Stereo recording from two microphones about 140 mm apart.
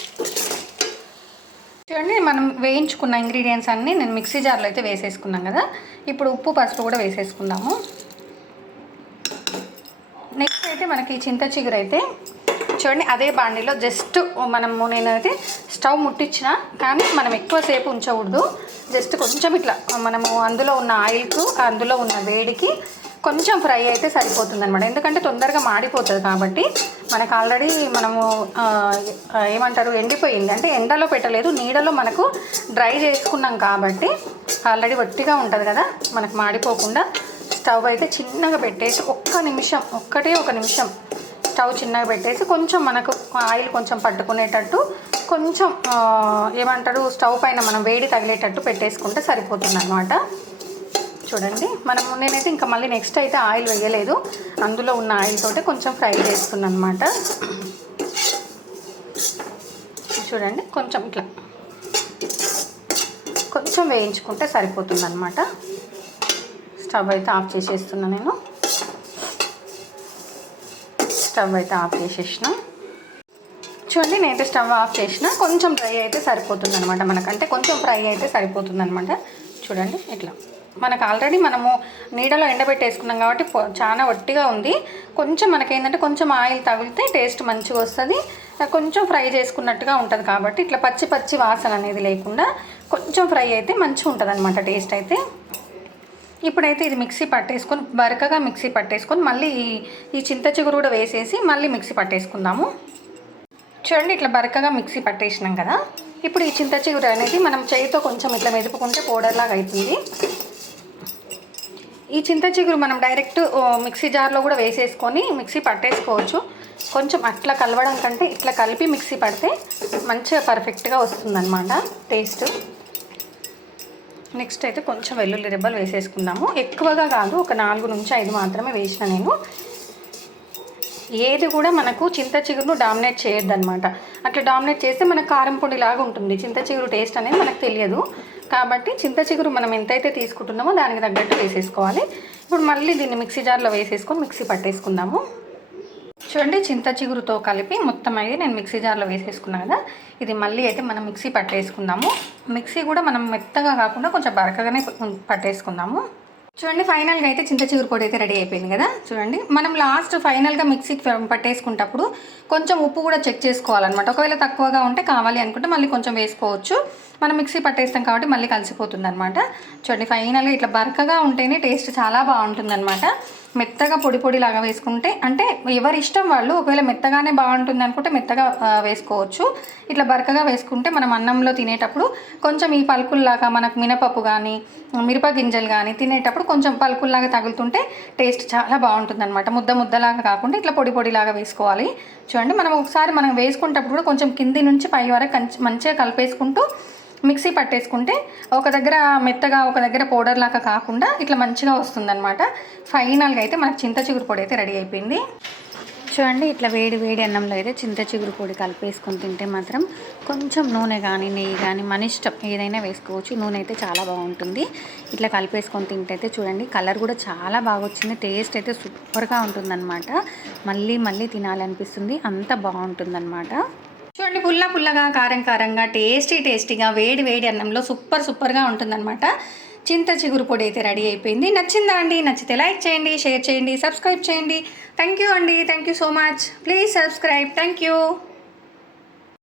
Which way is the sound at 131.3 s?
15° left (ahead or behind).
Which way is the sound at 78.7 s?
10° left (ahead or behind).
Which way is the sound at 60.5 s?
10° left (ahead or behind).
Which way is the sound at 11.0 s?
20° left (ahead or behind).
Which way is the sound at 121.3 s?
25° left (ahead or behind).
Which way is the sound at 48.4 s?
10° left (ahead or behind).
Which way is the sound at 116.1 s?
20° left (ahead or behind).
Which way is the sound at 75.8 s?
15° left (ahead or behind).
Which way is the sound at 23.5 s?
10° left (ahead or behind).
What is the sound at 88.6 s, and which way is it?
Speech, 10° left (ahead or behind).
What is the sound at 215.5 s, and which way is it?
A woman's voice, 15° left (ahead or behind).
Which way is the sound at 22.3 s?
20° left (ahead or behind).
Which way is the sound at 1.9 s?
Centre (ahead or behind).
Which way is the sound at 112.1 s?
10° left (ahead or behind).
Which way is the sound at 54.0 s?
25° left (ahead or behind).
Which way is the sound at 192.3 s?
10° left (ahead or behind).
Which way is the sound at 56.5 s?
20° left (ahead or behind).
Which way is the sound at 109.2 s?
25° left (ahead or behind).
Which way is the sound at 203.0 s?
25° right (ahead or behind).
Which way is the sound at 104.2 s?
10° left (ahead or behind).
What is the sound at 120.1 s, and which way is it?
Speech, 10° left (ahead or behind).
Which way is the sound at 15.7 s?
5° left (ahead or behind).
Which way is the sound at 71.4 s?
15° left (ahead or behind).